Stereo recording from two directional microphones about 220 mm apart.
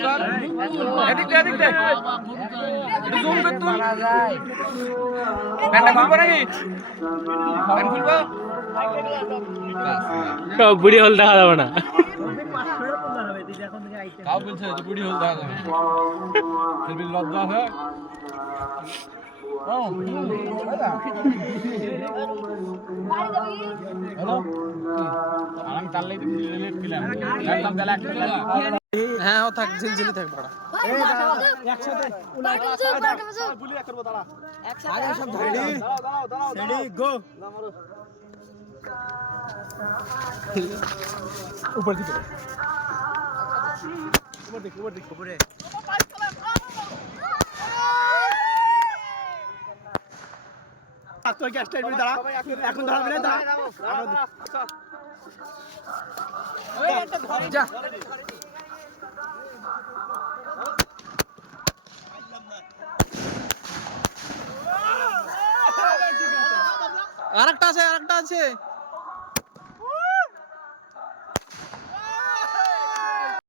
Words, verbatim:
এদিক দে এদিক দে জুম কর তুই প্যান্ট খুলবো নাকি প্যান্ট খুলবো সব বুড়ি হল দেখা যাবে না কাউ বলছে যে বুড়ি হল দেখা যাবে সেদিন লজ্জা আছে ও হ্যালো আমি কালই রিলেট দিলাম একদম বেলা হ্যাঁ ও থাক ঝিলঝিলি থাক বড়া এই একসাথে বুলি এক করব দাঁড়া একসাথে সব রেডি দাঁড়াও দাঁড়াও দাঁড়াও রেডি গো ऊपर दिख ऊपर दिख ऊपर दिख ऊपर है तो क्या स्टाइल में दाड़ा এখন দাঁড়াবে না দাঁড়া ওই একটা ধরে যা আরেকটা আছে আরেকটা আছে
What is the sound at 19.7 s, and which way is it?
Speech, 20° right (ahead or behind).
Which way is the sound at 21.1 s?
25° right (ahead or behind).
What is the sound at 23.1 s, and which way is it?
Speech, 20° right (ahead or behind).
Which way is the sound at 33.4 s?
25° left (ahead or behind).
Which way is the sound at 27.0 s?
5° right (ahead or behind).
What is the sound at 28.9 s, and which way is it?
Speech, 15° left (ahead or behind).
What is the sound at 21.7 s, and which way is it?
Speech, 10° right (ahead or behind).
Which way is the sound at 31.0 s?
25° left (ahead or behind).